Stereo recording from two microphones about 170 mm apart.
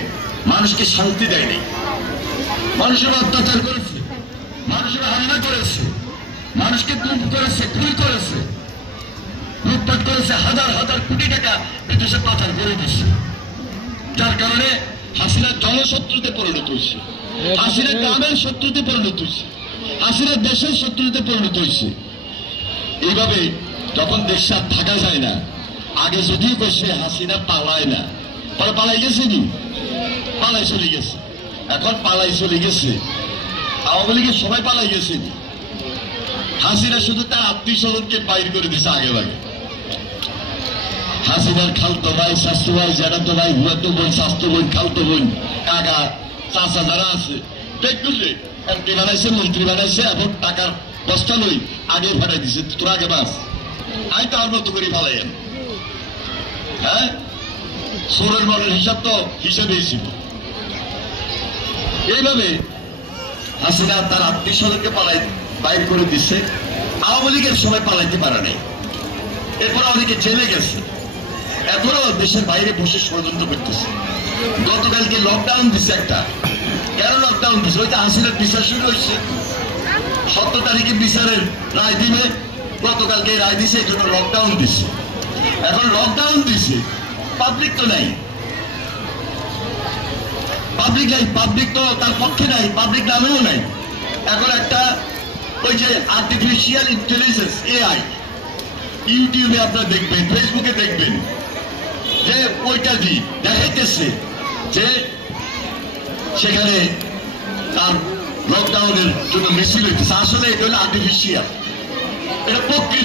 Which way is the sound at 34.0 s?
75° left (ahead or behind).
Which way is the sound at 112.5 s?
60° left (ahead or behind).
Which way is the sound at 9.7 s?
75° left (ahead or behind).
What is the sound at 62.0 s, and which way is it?
A man's voice, 70° left (ahead or behind).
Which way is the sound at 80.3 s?
60° left (ahead or behind).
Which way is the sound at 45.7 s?
70° left (ahead or behind).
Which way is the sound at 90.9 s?
60° left (ahead or behind).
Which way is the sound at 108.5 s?
60° left (ahead or behind).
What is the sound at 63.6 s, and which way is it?
A man's voice, 60° left (ahead or behind).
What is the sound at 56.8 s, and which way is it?
A man's voice, 70° left (ahead or behind).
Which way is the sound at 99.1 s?
60° left (ahead or behind).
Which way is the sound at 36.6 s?
75° left (ahead or behind).